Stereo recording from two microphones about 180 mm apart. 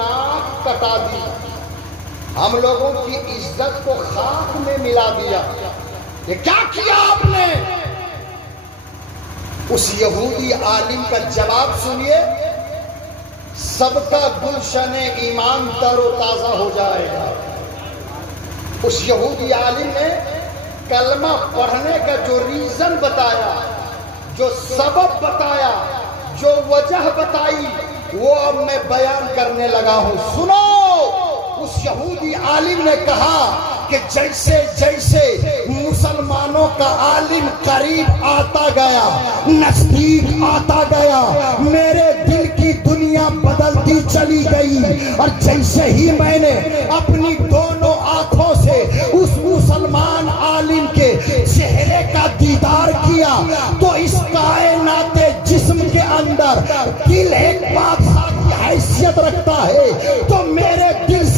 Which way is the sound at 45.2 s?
30° left (ahead or behind).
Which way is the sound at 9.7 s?
30° left (ahead or behind).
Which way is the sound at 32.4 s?
30° left (ahead or behind).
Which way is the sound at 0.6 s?
30° left (ahead or behind).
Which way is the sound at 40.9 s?
35° left (ahead or behind).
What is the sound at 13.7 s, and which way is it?
A man's voice, 30° left (ahead or behind).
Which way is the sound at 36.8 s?
30° left (ahead or behind).